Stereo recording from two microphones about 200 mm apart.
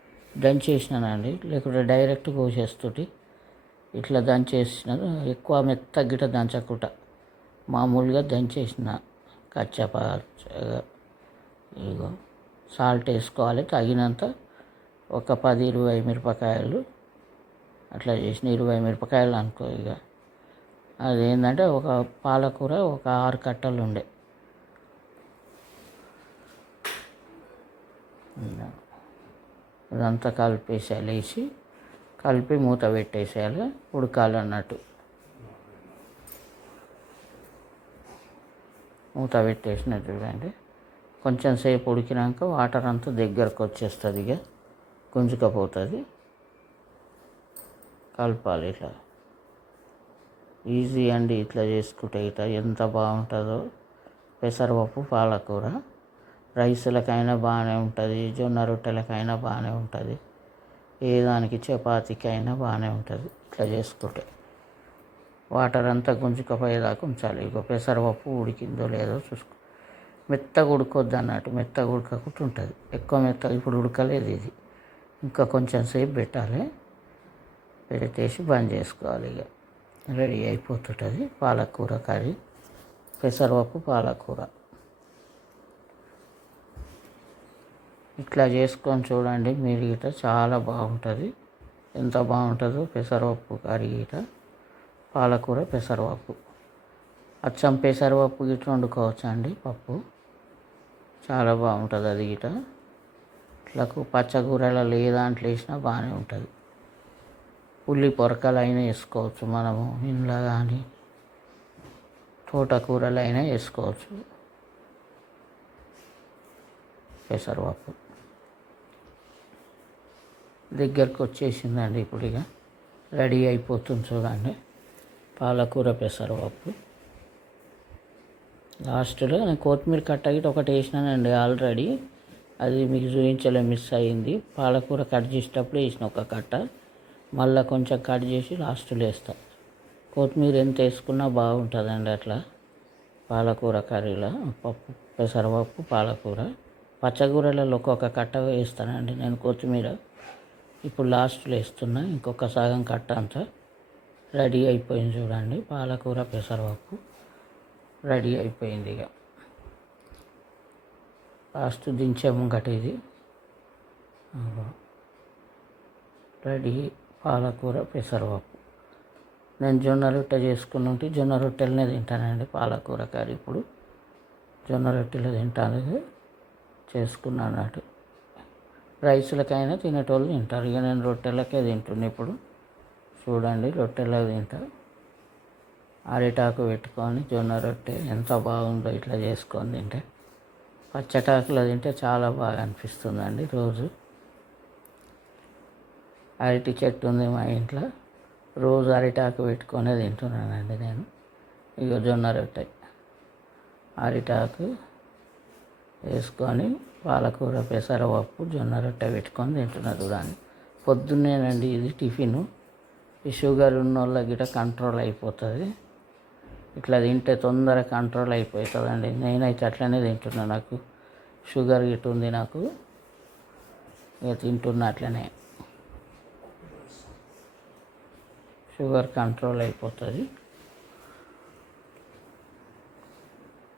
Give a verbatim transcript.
దంచేసినానండి, లేకుంటే డైరెక్ట్ కోసేస్తోటి ఇట్లా దంచేసిన, ఎక్కువ మెత్త గిట దంచకుండా మామూలుగా దంచేసిన కచ్చపచ్చగా. ఇగో సాల్ట్ వేసుకోవాలి తగినంత, ఒక పది ఇరవై మిరపకాయలు అట్లా చేసిన, ఇరవై మిరపకాయలు అనుకో. ఇక అదేంటంటే ఒక పాలకూర ఒక ఆరు కట్టలు ఉండే, అదంతా కలిపేసేయాలి, వేసి కలిపి మూత పెట్టేసేయాలి, ఉడకాలన్నట్టు. మూత పెట్టేసినట్టు చూడండి. కొంచెం సేపు ఉడికినాక వాటర్ అంతా దగ్గరకు వచ్చేస్తుంది, ఇక గుంజుకపోతుంది. కలపాలి ఇట్లా, ఈజీ అండి. ఇట్లా చేసుకుంటే ఇట్లా ఎంత బాగుంటుందో పెసరపప్పు పాలకూర. రైసులకైనా బాగానే ఉంటుంది, జొన్న రొట్టెలకైనా బాగానే ఉంటుంది, ఏ దానికి చపాతీకైనా బాగానే ఉంటుంది ఇట్లా చేసుకుంటే. వాటర్ అంతా గుంజుకపోయేదాకా ఉంచాలి. ఇక పెసరపప్పు ఉడికిందో లేదో చూసుకో. మెత్తగా ఉడుకొద్దు అన్నట్టు, మెత్తగా ఉడకకుండా ఉంటుంది. ఎక్కువ మెత్తగా ఇప్పుడు ఉడకలేదు ఇది, ఇంకా కొంచెం సేపు పెట్టాలి. పెట్టేసి బంద్ చేసుకోవాలి. ఇక రెడీ అయిపోతుంటుంది పాలకూర కర్రీ, పెసరపప్పు పాలకూర. ఇట్లా చేసుకొని చూడండి మీరు గిట, చాలా బాగుంటుంది. ఎంత బాగుంటుందో పెసరపప్పు కర్రీ గిట, పాలకూర పెసరపప్పు. అచ్చం పెసరపప్పు గిట్ల వండుకోవచ్చు అండి పప్పు, చాలా బాగుంటుంది అది గిట. ఇట్లా పచ్చకూరలలో ఏ దాంట్లో వేసినా బాగానే ఉంటుంది. ఉల్లి పొరకలు అయినా వేసుకోవచ్చు మనము ఇంట్లో, కానీ తోటకూరలు అయినా వేసుకోవచ్చు పెసరపప్పు. దగ్గరకు వచ్చేసిందండి ఇప్పుడు, ఇక రెడీ అయిపోతుంది చూడండి పాలకూర పెసరపప్పు. లాస్ట్లో నేను కొత్తిమీర కట్ట గిట్ట ఒకటి వేసినానండి ఆల్రెడీ, అది మీకు చూపించలే, మిస్ అయ్యింది. పాలకూర కట్ చేసేటప్పుడు వేసిన ఒక కట్ట, మళ్ళీ కొంచెం కట్ చేసి లాస్ట్లో వేస్తా. కొత్తిమీర ఎంత వేసుకున్నా బాగుంటుందండి అట్లా పాలకూర కర్రీలో. పప్పు పెసరపప్పు పాలకూర, పచ్చకూరలలో ఒక్కొక్క కట్ట వేస్తానండి నేను కొత్తిమీర. ఇప్పుడు లాస్ట్లో వేస్తున్నా ఇంకొక సగం కట్ట అంతా. రెడీ అయిపోయింది చూడండి పాలకూర పెసరపప్పు, రెడీ అయిపోయింది. ఇక లాస్ట్ దించే ముంగట ఇది రెడీ పాలకూర పెసరపప్పు. నేను జొన్న రొట్టె చేసుకుని ఉంటే జొన్న రొట్టెలనే తింటానండి పాలకూర కర్రీ. ఇప్పుడు జొన్న రొట్టెలు తింటాను చేసుకున్నాను అన్నట్టు. రైసులకైనా తినేటోళ్ళు తింటారు, ఇక నేను రొట్టెలకే తింటున్నా ఇప్పుడు. చూడండి రొట్టెలకు తింటా, అరిటాకు పెట్టుకొని జొన్న రొట్టె ఎంత బాగుందో ఇట్లా చేసుకొని తింటే. పచ్చటాకులో తింటే చాలా బాగా అనిపిస్తుందండి. రోజు అరటి చెట్టు ఉంది మా ఇంట్లో, రోజు అరిటాకు పెట్టుకొనే తింటున్నానండి నేను. ఇక జొన్న రొట్టె అరిటాకు వేసుకొని పాలకూర పెసరపప్పు జొన్న రొట్టె పెట్టుకొని తింటున్నా చూడండి. పొద్దున్నేనండి ఇది టిఫిను. ఈ షుగర్ ఉన్న వాళ్ళకి గిట్ట కంట్రోల్ అయిపోతుంది, ఇట్లా తింటే తొందరగా కంట్రోల్ అయిపోతుందండి. నేనైతే అట్లనే తింటున్నా, నాకు షుగర్ గిట్ట ఉంది నాకు, ఇక తింటున్నా అట్లనే. షుగర్ కంట్రోల్ అయిపోతుంది.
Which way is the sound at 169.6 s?
5° right (ahead or behind).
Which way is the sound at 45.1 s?
5° left (ahead or behind).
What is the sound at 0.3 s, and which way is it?
Speech, centre (ahead or behind).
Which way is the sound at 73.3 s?
15° left (ahead or behind).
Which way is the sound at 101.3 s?
Centre (ahead or behind).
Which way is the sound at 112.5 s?
Centre (ahead or behind).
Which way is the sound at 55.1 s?
10° left (ahead or behind).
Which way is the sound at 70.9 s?
Centre (ahead or behind).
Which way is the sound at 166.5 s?
10° right (ahead or behind).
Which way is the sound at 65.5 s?
15° left (ahead or behind).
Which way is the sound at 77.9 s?
10° left (ahead or behind).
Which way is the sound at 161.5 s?
5° right (ahead or behind).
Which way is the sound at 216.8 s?
5° right (ahead or behind).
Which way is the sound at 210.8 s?
5° right (ahead or behind).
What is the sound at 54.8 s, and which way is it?
Speech, 5° right (ahead or behind).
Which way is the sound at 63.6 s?
5° right (ahead or behind).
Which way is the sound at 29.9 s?
5° right (ahead or behind).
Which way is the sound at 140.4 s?
5° right (ahead or behind).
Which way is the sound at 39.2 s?
Centre (ahead or behind).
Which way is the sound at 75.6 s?
15° left (ahead or behind).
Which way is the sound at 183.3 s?
5° right (ahead or behind).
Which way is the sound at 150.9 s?
Centre (ahead or behind).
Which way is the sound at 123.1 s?
Centre (ahead or behind).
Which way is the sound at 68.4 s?
15° left (ahead or behind).